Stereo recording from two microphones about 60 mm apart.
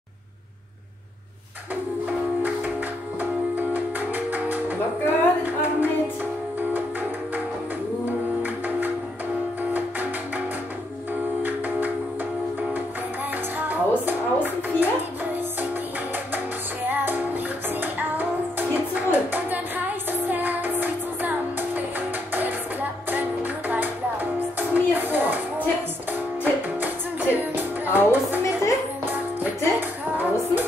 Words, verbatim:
Bakar Ahmet. Außen, außen, vier. Vier zurück. Und dann heißt das Herz, sie zusammenklebt. Es klappt, wenn du reinlaufst. Zu mir vor. Tippen, tippen, tippen. Außen, Mitte. Mitte, außen.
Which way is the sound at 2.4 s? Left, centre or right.
Right.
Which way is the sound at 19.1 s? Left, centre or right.
Right.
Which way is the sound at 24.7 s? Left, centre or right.
Right.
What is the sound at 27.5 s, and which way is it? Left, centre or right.
Music, right.